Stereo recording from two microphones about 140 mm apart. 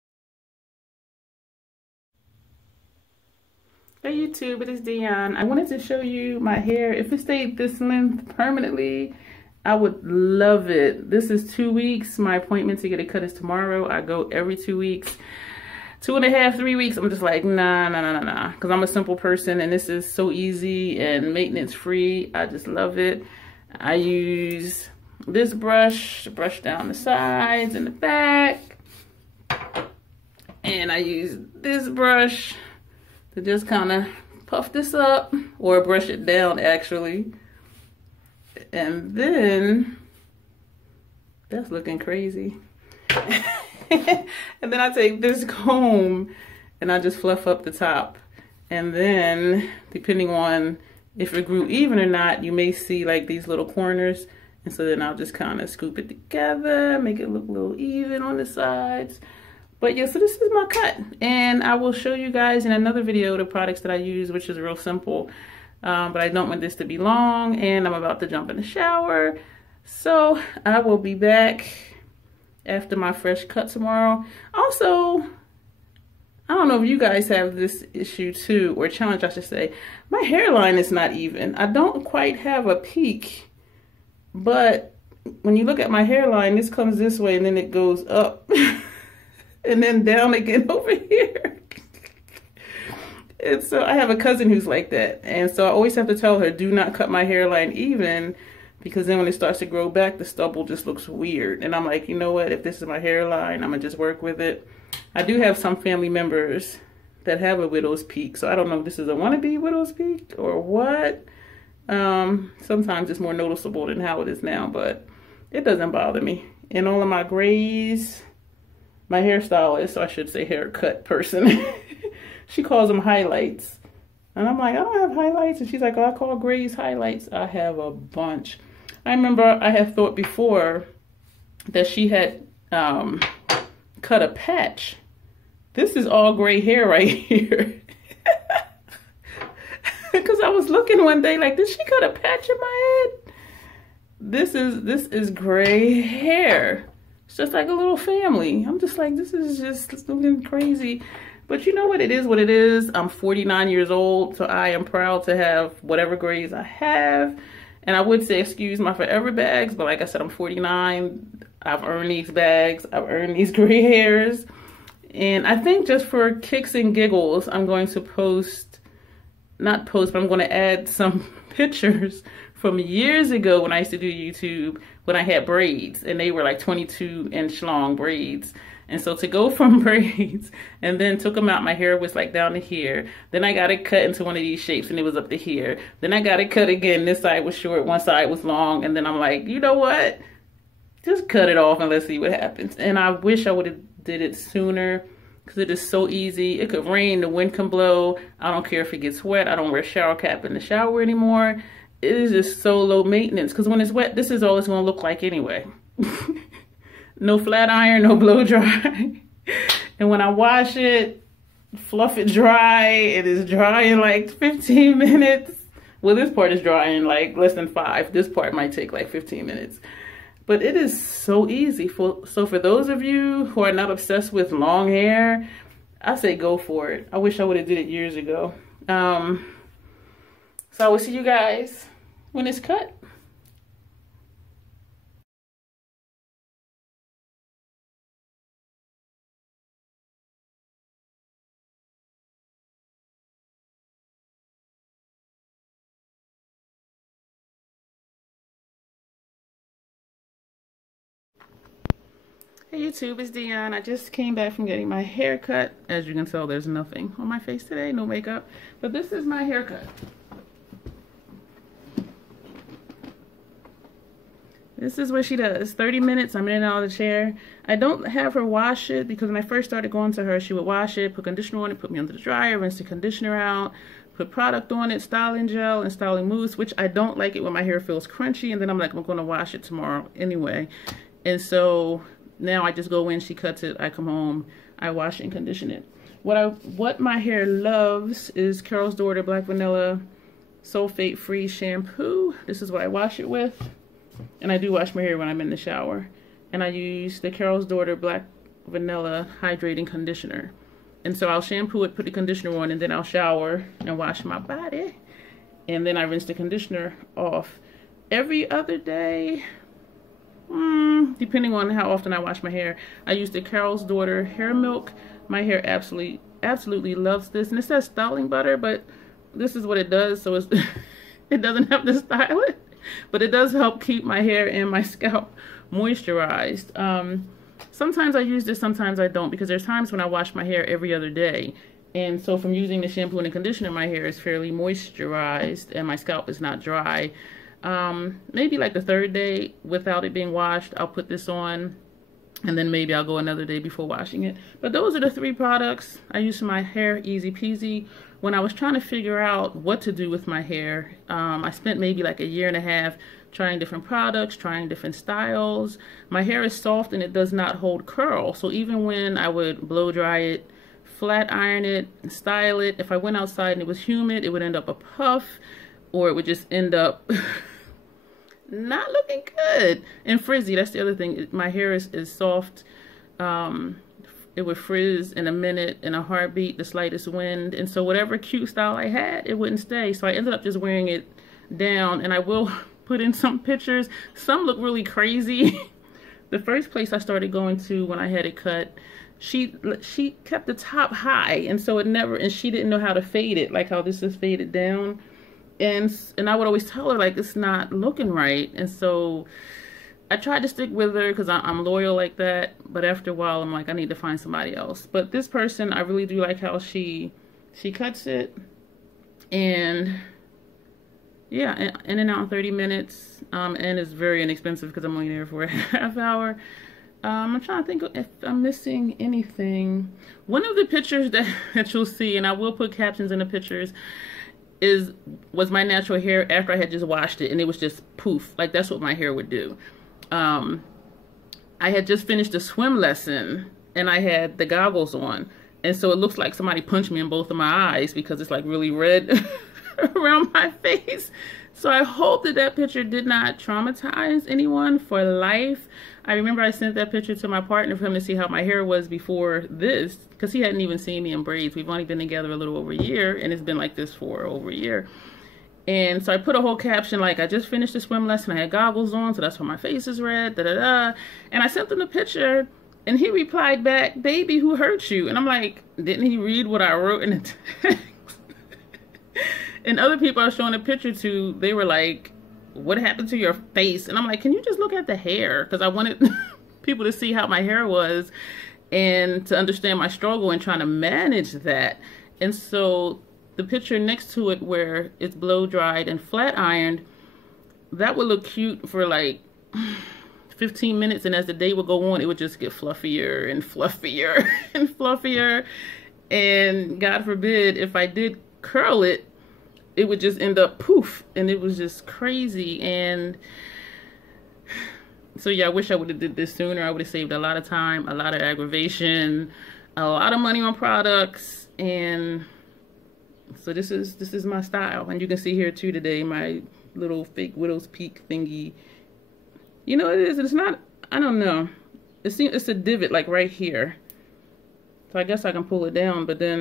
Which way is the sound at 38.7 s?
5° left (ahead or behind).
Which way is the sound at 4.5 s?
Centre (ahead or behind).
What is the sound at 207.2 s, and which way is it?
Speech, centre (ahead or behind).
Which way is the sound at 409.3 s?
10° right (ahead or behind).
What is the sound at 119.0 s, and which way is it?
Speech, 15° left (ahead or behind).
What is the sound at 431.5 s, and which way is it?
Speech, 15° right (ahead or behind).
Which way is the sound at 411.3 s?
10° right (ahead or behind).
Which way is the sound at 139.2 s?
5° left (ahead or behind).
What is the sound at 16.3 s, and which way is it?
Speech, 5° left (ahead or behind).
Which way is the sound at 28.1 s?
Centre (ahead or behind).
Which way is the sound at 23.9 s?
5° right (ahead or behind).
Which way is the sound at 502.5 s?
10° right (ahead or behind).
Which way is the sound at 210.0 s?
Centre (ahead or behind).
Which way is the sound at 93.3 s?
5° left (ahead or behind).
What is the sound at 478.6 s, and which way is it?
Speech, 15° right (ahead or behind).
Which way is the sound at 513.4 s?
10° right (ahead or behind).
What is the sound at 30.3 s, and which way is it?
A woman's voice, 5° right (ahead or behind).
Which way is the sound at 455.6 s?
15° right (ahead or behind).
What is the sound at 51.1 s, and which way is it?
Speech, 20° left (ahead or behind).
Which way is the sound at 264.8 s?
15° right (ahead or behind).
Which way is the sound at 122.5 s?
5° left (ahead or behind).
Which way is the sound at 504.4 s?
15° right (ahead or behind).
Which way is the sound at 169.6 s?
5° right (ahead or behind).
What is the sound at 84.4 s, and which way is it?
Speech, 5° left (ahead or behind).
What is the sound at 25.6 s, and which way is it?
Speech, 10° left (ahead or behind).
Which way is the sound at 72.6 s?
10° left (ahead or behind).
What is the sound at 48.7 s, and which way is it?
Speech, 5° left (ahead or behind).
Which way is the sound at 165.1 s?
Centre (ahead or behind).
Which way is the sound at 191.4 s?
Centre (ahead or behind).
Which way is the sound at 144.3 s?
5° left (ahead or behind).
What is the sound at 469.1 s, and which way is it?
Speech, 10° right (ahead or behind).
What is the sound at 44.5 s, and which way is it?
Speech, 5° left (ahead or behind).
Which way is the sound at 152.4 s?
5° right (ahead or behind).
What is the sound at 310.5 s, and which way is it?
Speech, 15° right (ahead or behind).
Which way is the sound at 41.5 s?
5° left (ahead or behind).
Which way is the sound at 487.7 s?
10° right (ahead or behind).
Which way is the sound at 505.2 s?
10° right (ahead or behind).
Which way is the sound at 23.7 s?
Centre (ahead or behind).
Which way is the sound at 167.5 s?
Centre (ahead or behind).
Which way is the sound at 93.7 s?
15° left (ahead or behind).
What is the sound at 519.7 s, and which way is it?
Speech, 5° right (ahead or behind).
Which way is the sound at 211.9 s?
10° left (ahead or behind).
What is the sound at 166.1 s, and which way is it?
A woman's voice, 5° left (ahead or behind).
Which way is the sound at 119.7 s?
10° left (ahead or behind).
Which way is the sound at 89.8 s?
15° left (ahead or behind).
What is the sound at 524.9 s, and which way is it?
Speech, 10° right (ahead or behind).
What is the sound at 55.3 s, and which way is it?
Speech, 10° left (ahead or behind).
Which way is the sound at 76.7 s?
5° left (ahead or behind).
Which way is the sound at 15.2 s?
Centre (ahead or behind).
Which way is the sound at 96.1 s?
10° left (ahead or behind).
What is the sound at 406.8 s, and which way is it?
Speech, 10° right (ahead or behind).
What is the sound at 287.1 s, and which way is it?
Speech, 10° right (ahead or behind).